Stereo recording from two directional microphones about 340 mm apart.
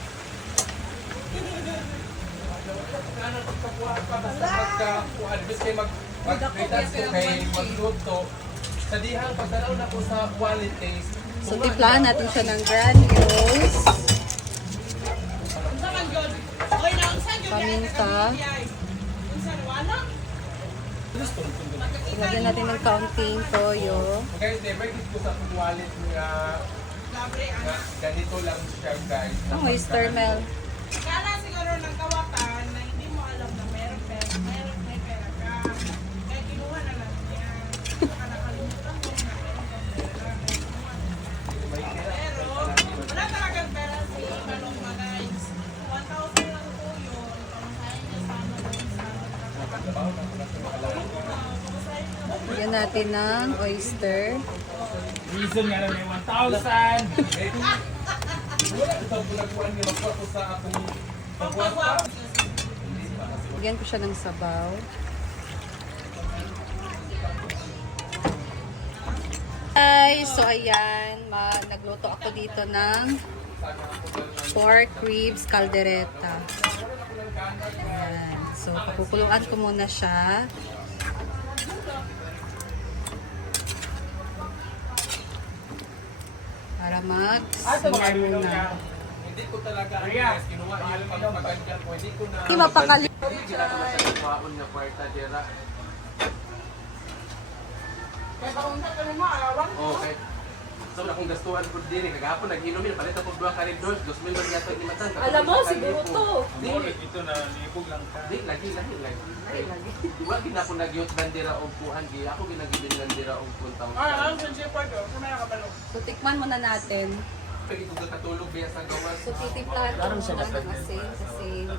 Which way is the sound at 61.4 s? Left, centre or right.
Centre.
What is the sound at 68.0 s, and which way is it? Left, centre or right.
Vehicle, centre.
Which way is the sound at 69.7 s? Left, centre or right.
Left.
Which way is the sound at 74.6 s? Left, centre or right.
Left.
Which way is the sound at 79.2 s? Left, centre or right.
Left.